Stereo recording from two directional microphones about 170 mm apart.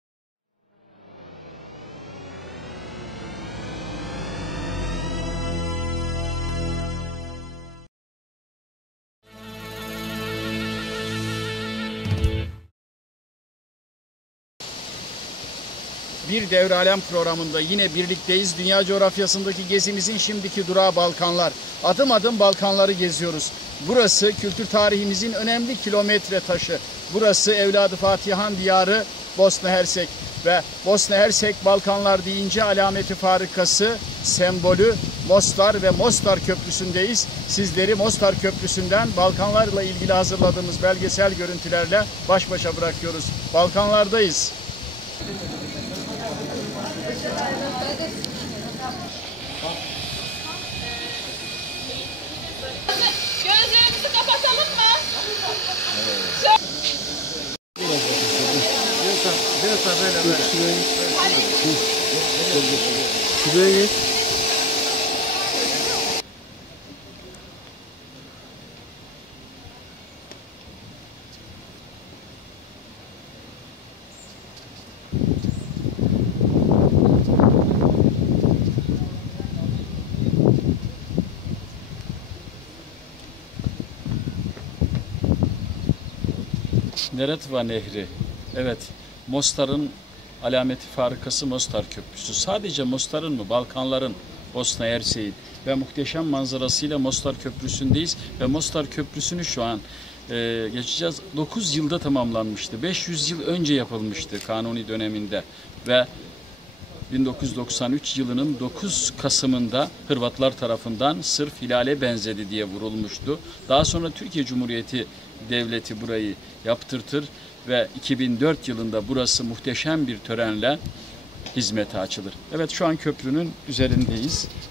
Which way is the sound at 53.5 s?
45° right (ahead or behind).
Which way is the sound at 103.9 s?
Centre (ahead or behind).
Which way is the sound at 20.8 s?
20° left (ahead or behind).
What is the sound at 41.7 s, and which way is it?
Speech, 20° left (ahead or behind).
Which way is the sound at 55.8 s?
15° left (ahead or behind).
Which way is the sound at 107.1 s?
Centre (ahead or behind).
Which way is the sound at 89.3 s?
Centre (ahead or behind).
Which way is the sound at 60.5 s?
40° left (ahead or behind).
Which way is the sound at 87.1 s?
Centre (ahead or behind).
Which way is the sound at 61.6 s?
45° left (ahead or behind).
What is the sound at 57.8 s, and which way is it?
Vacuum cleaner, 40° left (ahead or behind).